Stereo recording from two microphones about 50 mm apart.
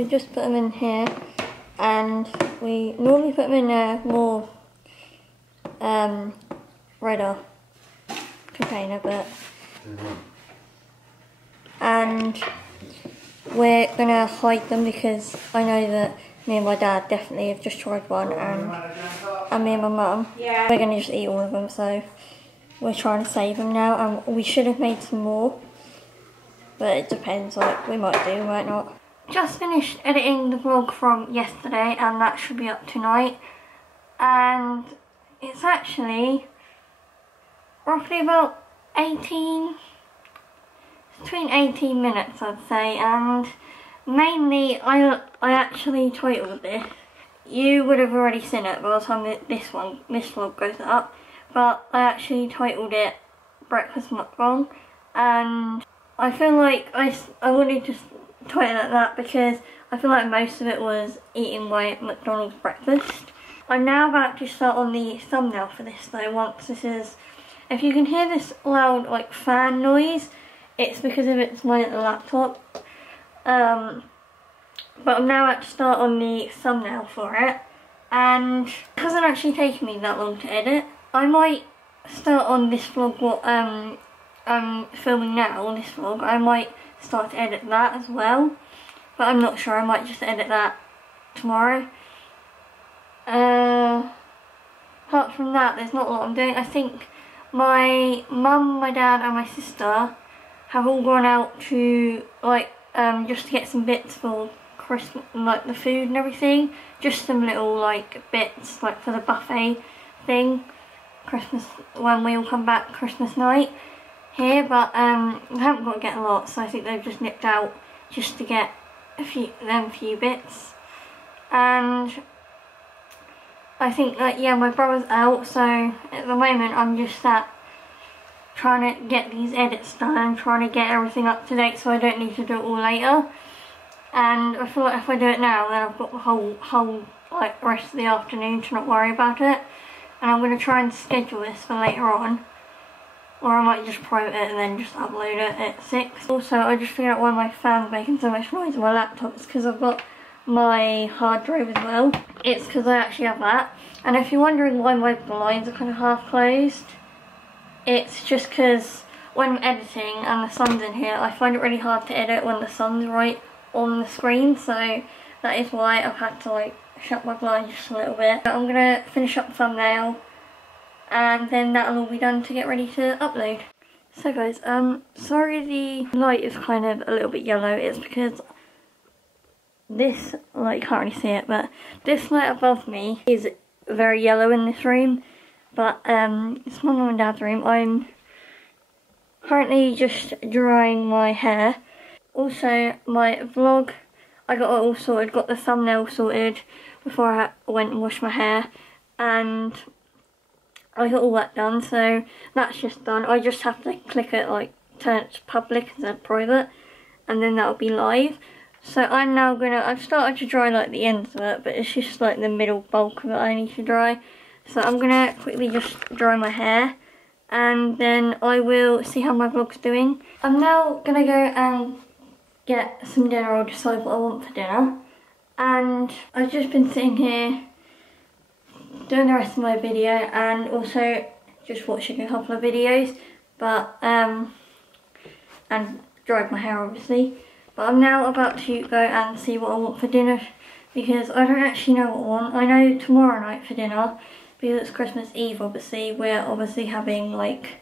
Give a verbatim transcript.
We just put them in here, and we normally put them in a more um, redder container, but mm-hmm. and we're gonna hide them because I know that me and my dad definitely have just tried one, and and me and my mum, yeah. we're gonna just eat all of them. So we're trying to save them now, and we should have made some more, but it depends. Like we might do, we might not. Just finished editing the vlog from yesterday, and that should be up tonight. And it's actually roughly about eighteen, between eighteen minutes I'd say, and mainly I, I actually titled this. You would have already seen it by the time that this one, this vlog goes up, but I actually titled it Breakfast Mukbang, and I feel like I, I wanted to title it that because I feel like most of it was eating my McDonald's breakfast. I'm now about to start on the thumbnail for this though. Once this is, if you can hear this loud like fan noise, it's because of it's my laptop. Um, but I'm now about to start on the thumbnail for it, and it hasn't actually taken me that long to edit. I might start on this vlog what um I'm filming now on this vlog. I might start to edit that as well, but I'm not sure. I might just edit that tomorrow. Uh, apart from that, there's not a lot I'm doing. I think my mum, my dad and my sister have all gone out to like um, just to get some bits for Christmas, like the food and everything. Just some little like bits like for the buffet thing, Christmas, when we all come back Christmas night here. But um, we haven't got to get a lot, so I think they've just nipped out just to get a few them few bits. And I think like yeah, my brother's out, so at the moment I'm just sat trying to get these edits done, trying to get everything up to date so I don't need to do it all later. And I feel like if I do it now, then I've got the whole whole like rest of the afternoon to not worry about it. And I'm going to try and schedule this for later on, or I might just private it and then just upload it at six. Also, I just figured out why my fan's making so much noise on my laptop. It's because I've got my hard drive as well. It's because I actually have that. And if you're wondering why my blinds are kind of half closed, it's just because when I'm editing and the sun's in here, I find it really hard to edit when the sun's right on the screen. So that is why I've had to like shut my blinds just a little bit. But I'm going to finish up the thumbnail, and then that'll all be done to get ready to upload. So guys, um, sorry the light is kind of a little bit yellow. It's because this, like, you can't really see it, but this light above me is very yellow in this room. But um, it's my mum and dad's room. I'm currently just drying my hair. Also, my vlog, I got it all sorted, got the thumbnail sorted before I went and washed my hair, and I got all that done, so that's just done. I just have to click it, like turn it to public instead of private, and then that'll be live. So I'm now gonna, I've started to dry like the ends of it, but it's just like the middle bulk of it I need to dry. So I'm gonna quickly just dry my hair, and then I will see how my vlog's doing. I'm now gonna go and get some dinner or decide what I want for dinner. And I've just been sitting here doing the rest of my video, and also just watching a couple of videos, but um and dried my hair obviously. But I'm now about to go and see what I want for dinner, because I don't actually know what I want. I know tomorrow night for dinner, because it's Christmas Eve obviously, we're obviously having like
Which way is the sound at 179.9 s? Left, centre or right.
Left.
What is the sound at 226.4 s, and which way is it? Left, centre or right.
A woman's voice, centre.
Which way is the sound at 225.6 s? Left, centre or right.
Centre.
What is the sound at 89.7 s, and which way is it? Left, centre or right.
Speech, centre.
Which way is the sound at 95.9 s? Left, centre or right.
Centre.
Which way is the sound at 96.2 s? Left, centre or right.
Centre.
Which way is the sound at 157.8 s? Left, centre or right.
Left.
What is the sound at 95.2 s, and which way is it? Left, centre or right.
Speech, centre.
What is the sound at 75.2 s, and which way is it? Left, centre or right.
Speech, centre.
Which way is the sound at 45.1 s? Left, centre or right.
Centre.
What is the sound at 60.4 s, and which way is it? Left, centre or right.
Speech, left.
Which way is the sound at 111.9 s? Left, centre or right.
Centre.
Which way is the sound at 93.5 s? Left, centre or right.
Left.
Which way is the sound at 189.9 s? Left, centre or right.
Left.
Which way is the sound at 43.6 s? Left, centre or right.
Centre.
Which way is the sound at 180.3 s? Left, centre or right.
Left.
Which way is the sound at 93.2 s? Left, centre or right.
Centre.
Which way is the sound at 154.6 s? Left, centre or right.
Left.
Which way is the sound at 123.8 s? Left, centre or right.
Centre.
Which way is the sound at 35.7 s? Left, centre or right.
Right.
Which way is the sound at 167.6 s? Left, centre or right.
Centre.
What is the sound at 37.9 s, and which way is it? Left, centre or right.
Speech, centre.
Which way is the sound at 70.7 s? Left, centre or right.
Left.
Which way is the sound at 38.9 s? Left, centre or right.
Centre.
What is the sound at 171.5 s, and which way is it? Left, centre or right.
A woman's voice, centre.